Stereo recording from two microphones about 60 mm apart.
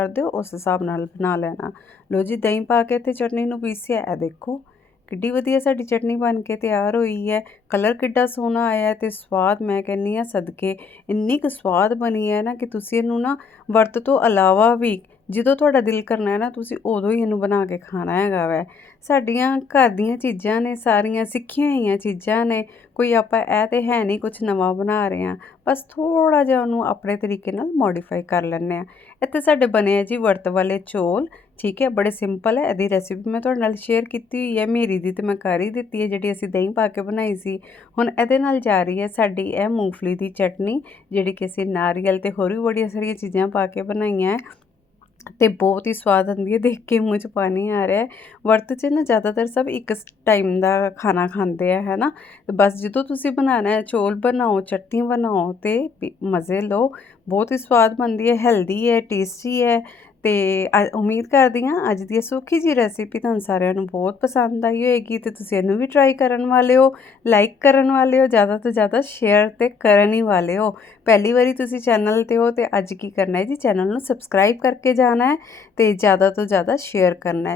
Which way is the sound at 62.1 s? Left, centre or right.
Left.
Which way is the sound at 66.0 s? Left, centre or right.
Left.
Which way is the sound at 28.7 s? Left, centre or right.
Left.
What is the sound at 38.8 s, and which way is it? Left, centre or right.
A woman's voice, left.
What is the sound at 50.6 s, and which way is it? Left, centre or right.
Speech, left.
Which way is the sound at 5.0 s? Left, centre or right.
Left.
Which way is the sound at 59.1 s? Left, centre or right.
Left.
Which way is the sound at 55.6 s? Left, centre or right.
Left.